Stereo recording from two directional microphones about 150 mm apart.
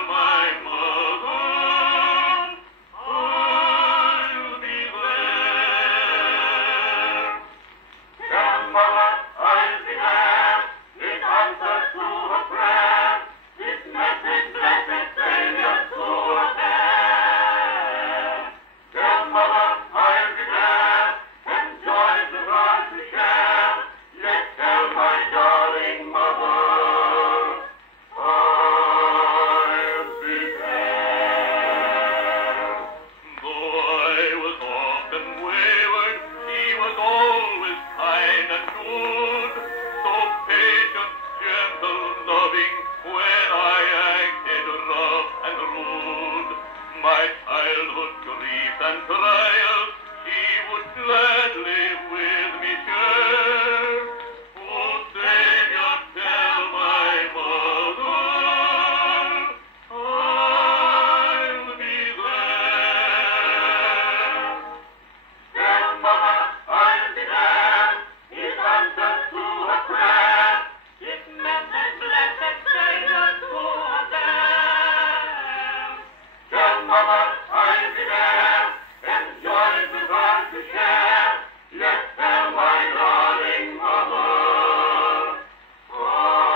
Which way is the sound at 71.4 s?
35° left (ahead or behind).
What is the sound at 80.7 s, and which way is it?
Music, 40° left (ahead or behind).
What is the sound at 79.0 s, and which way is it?
Choir, 35° left (ahead or behind).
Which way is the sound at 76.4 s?
40° left (ahead or behind).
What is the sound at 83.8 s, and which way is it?
Music, 35° left (ahead or behind).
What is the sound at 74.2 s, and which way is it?
Music, 35° left (ahead or behind).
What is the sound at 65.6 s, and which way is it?
Male singing, 35° left (ahead or behind).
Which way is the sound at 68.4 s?
35° left (ahead or behind).